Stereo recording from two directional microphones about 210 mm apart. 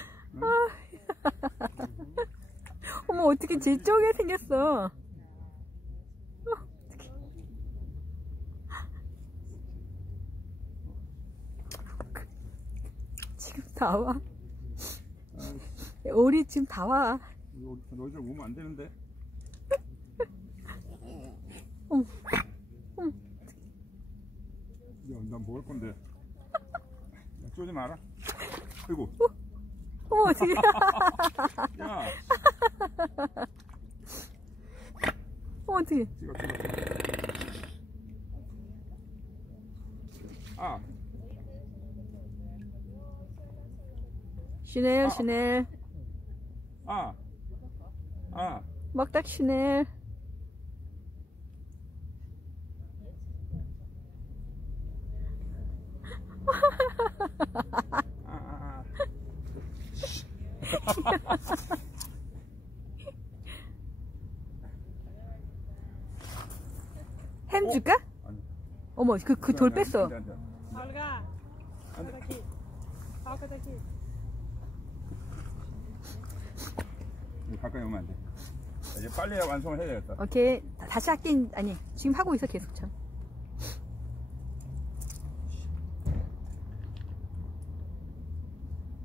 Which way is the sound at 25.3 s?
10° left (ahead or behind).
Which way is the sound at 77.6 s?
5° left (ahead or behind).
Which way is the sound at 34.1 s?
10° right (ahead or behind).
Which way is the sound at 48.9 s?
10° right (ahead or behind).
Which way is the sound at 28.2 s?
10° right (ahead or behind).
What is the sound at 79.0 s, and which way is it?
Speech, 15° left (ahead or behind).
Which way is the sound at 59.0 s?
10° right (ahead or behind).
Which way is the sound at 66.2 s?
20° left (ahead or behind).